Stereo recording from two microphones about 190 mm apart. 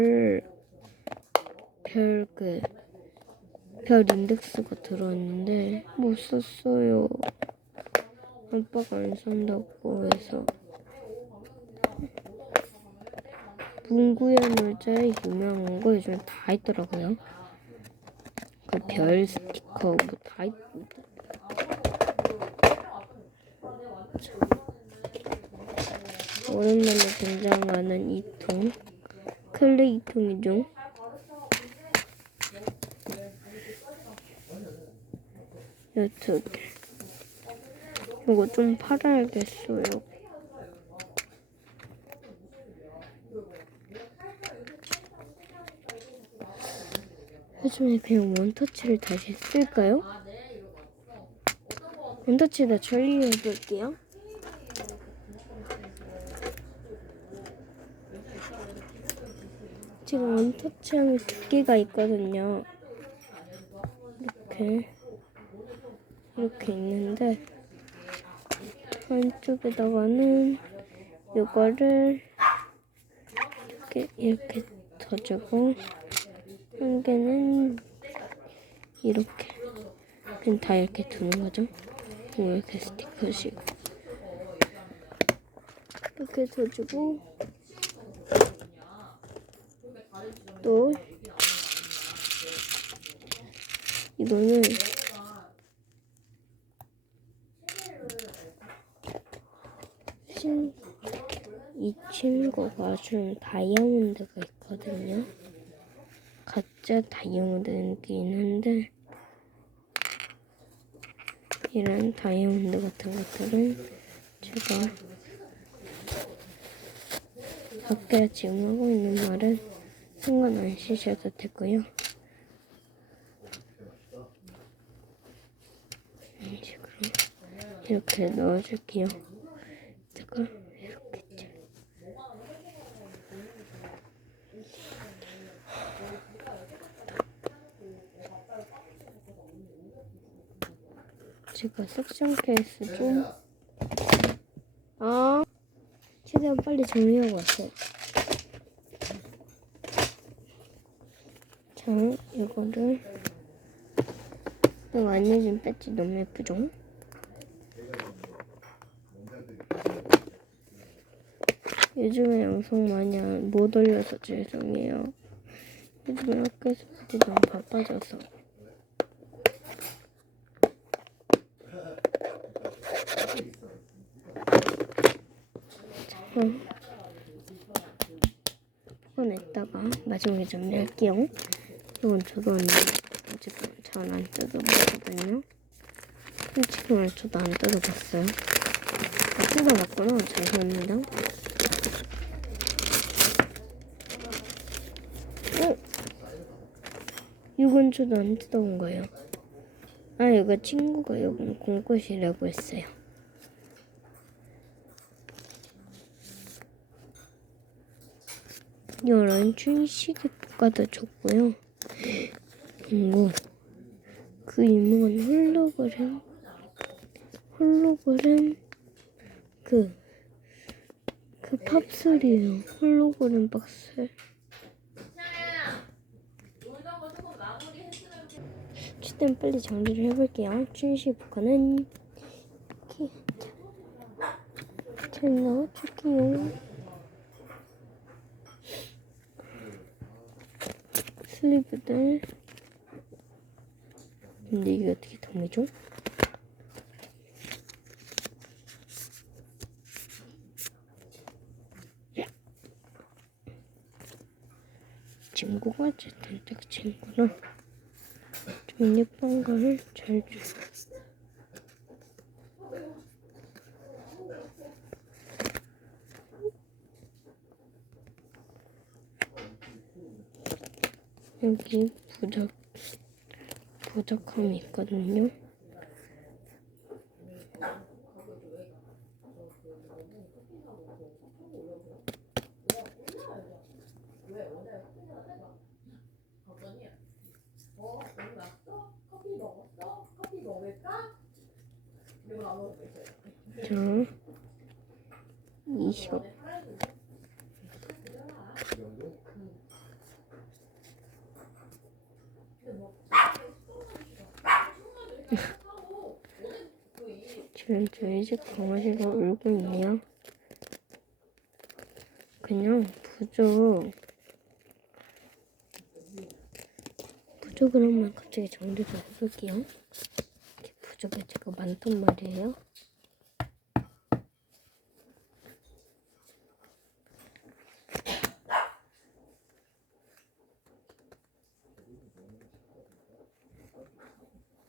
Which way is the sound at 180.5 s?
40° right (ahead or behind).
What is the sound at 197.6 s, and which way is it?
Speech, 45° right (ahead or behind).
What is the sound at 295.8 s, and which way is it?
Speech, 55° right (ahead or behind).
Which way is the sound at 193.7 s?
35° right (ahead or behind).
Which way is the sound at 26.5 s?
35° right (ahead or behind).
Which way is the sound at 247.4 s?
30° right (ahead or behind).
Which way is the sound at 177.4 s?
20° right (ahead or behind).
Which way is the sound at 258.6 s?
55° right (ahead or behind).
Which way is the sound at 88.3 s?
40° left (ahead or behind).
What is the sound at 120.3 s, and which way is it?
Speech, 55° right (ahead or behind).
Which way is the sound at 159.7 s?
Centre (ahead or behind).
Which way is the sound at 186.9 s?
50° right (ahead or behind).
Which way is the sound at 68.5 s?
35° right (ahead or behind).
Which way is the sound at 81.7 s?
10° right (ahead or behind).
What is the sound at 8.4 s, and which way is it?
Speech, 55° right (ahead or behind).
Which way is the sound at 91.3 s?
30° right (ahead or behind).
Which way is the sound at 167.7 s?
55° right (ahead or behind).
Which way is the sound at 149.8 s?
35° right (ahead or behind).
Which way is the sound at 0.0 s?
55° right (ahead or behind).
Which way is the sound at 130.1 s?
55° right (ahead or behind).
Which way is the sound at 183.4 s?
50° right (ahead or behind).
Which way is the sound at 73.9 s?
45° right (ahead or behind).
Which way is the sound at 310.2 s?
25° right (ahead or behind).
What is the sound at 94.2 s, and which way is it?
Speech, 45° right (ahead or behind).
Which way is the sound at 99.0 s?
35° right (ahead or behind).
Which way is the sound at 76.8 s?
55° right (ahead or behind).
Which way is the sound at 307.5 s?
55° right (ahead or behind).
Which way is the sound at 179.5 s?
50° right (ahead or behind).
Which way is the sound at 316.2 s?
35° left (ahead or behind).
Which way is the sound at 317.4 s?
50° right (ahead or behind).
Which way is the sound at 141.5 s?
55° right (ahead or behind).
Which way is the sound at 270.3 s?
35° left (ahead or behind).